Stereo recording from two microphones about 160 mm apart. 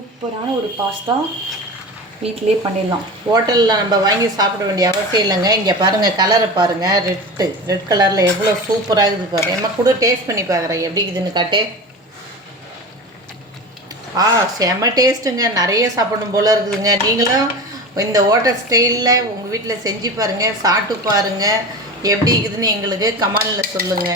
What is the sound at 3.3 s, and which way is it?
Speech, 25° right (ahead or behind).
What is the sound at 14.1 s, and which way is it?
A woman's voice, 25° right (ahead or behind).